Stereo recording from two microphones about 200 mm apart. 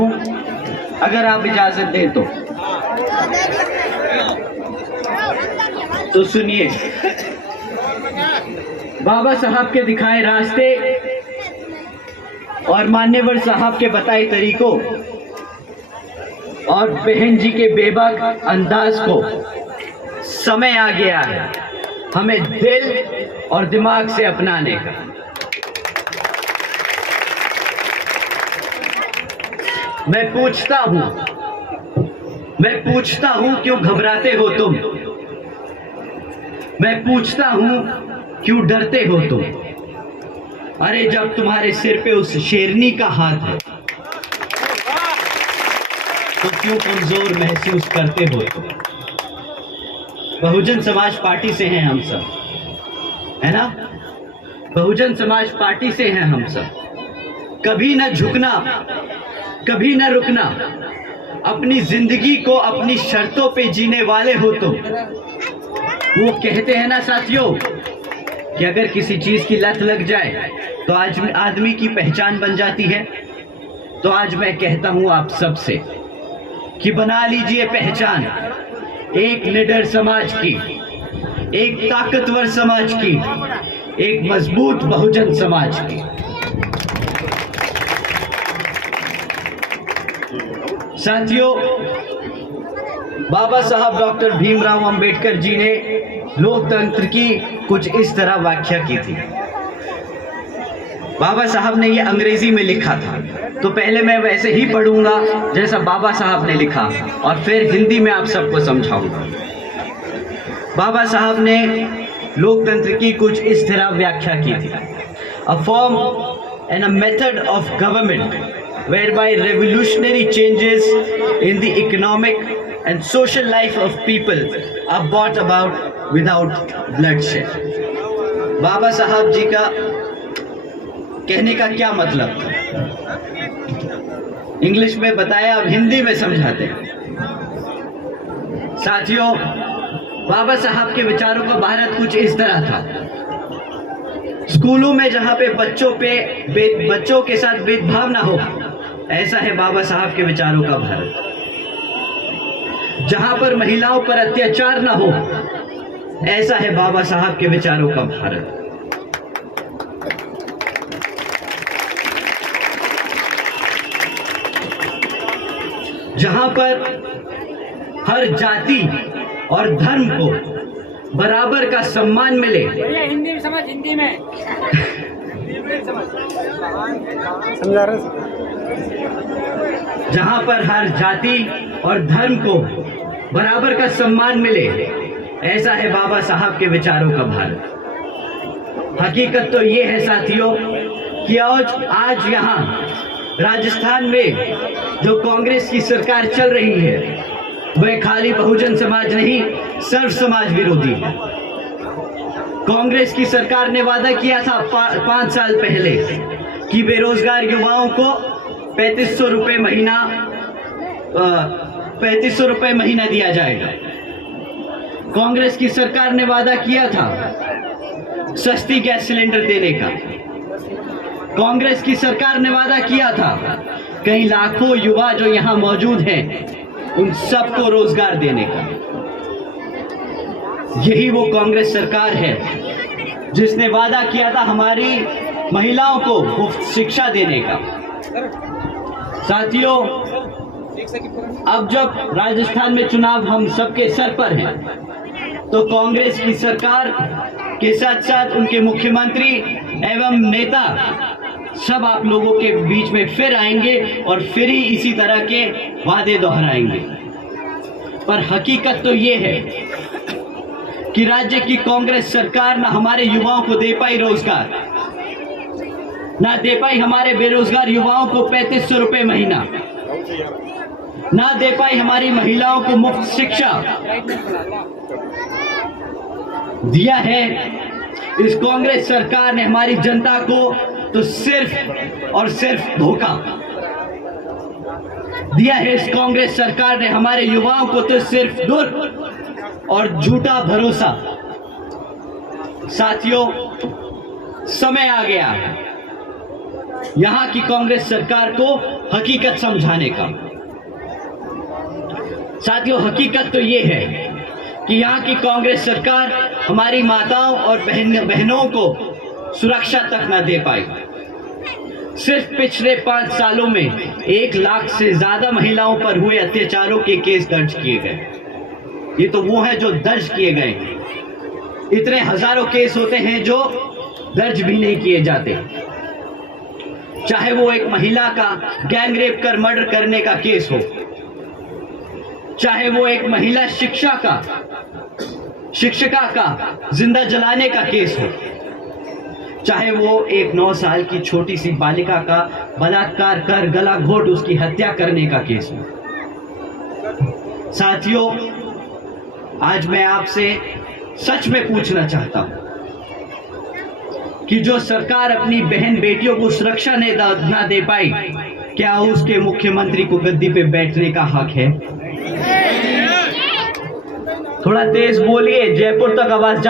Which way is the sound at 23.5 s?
15° right (ahead or behind).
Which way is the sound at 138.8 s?
50° right (ahead or behind).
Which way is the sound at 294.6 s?
35° right (ahead or behind).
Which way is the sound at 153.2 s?
45° right (ahead or behind).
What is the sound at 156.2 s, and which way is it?
A man's voice, 45° right (ahead or behind).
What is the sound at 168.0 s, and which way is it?
A man's voice, 45° right (ahead or behind).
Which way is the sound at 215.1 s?
40° right (ahead or behind).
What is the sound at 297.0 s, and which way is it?
A man's voice, 40° right (ahead or behind).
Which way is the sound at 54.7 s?
50° right (ahead or behind).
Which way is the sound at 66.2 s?
50° right (ahead or behind).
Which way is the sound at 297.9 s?
35° right (ahead or behind).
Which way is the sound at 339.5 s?
45° right (ahead or behind).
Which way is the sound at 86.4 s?
10° left (ahead or behind).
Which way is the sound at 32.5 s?
45° right (ahead or behind).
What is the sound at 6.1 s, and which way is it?
A man's voice, 35° left (ahead or behind).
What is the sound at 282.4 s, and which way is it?
A man's voice, 40° right (ahead or behind).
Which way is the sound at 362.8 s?
55° left (ahead or behind).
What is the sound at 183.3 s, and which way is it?
A man's voice, 45° right (ahead or behind).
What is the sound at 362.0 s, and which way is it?
Speech, 40° left (ahead or behind).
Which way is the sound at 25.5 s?
45° right (ahead or behind).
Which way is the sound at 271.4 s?
35° right (ahead or behind).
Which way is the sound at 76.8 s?
45° right (ahead or behind).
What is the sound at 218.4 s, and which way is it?
A man's voice, 40° right (ahead or behind).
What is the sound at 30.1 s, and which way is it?
A man's voice, 15° right (ahead or behind).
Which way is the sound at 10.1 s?
30° left (ahead or behind).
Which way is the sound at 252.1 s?
35° right (ahead or behind).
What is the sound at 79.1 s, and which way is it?
A man's voice, 45° right (ahead or behind).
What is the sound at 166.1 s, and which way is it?
A man's voice, 45° right (ahead or behind).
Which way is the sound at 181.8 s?
45° right (ahead or behind).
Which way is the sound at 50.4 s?
35° right (ahead or behind).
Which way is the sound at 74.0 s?
45° right (ahead or behind).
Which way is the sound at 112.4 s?
10° right (ahead or behind).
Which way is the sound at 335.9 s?
40° right (ahead or behind).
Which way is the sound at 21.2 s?
50° right (ahead or behind).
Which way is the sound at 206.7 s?
45° right (ahead or behind).